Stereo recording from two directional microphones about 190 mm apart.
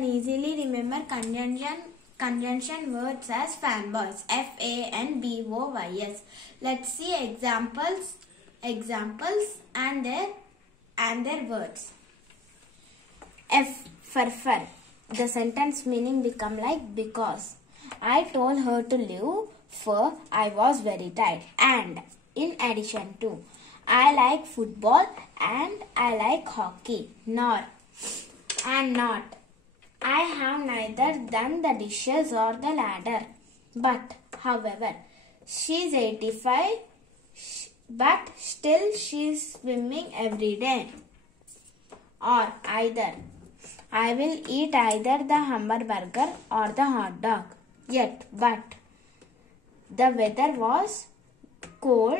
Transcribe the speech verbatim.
Easily remember conjunction conjunction words as fanboys. F A N B O Y S. Let's see examples examples and their and their words. F for fur. The sentence meaning become like because. I told her to leave for I was very tired. And in addition to. I like football and I like hockey. Nor and not. I have neither done the dishes or the ladder. But, however, she is eighty-five, but still she is swimming every day. Or either. I will eat either the hamburger or the hot dog. Yet, but, the weather was cold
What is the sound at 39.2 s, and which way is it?
Speech, 35° right (ahead or behind).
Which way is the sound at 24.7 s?
20° right (ahead or behind).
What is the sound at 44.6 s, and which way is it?
A woman's voice, centre (ahead or behind).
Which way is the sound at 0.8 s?
25° right (ahead or behind).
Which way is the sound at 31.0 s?
35° right (ahead or behind).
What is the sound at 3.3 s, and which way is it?
A woman's voice, 20° right (ahead or behind).